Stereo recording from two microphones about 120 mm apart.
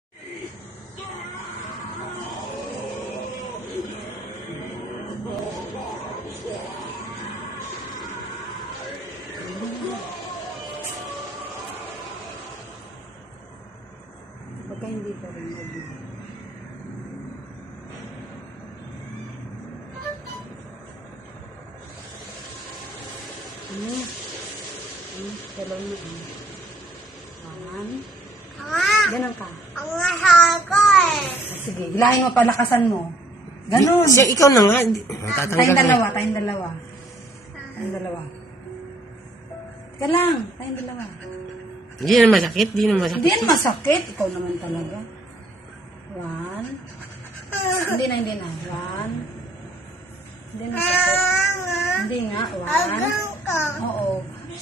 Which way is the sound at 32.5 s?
20° left (ahead or behind).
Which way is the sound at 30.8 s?
Centre (ahead or behind).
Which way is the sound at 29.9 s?
Centre (ahead or behind).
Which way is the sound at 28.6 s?
Centre (ahead or behind).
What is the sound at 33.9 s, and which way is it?
A woman's voice, 25° left (ahead or behind).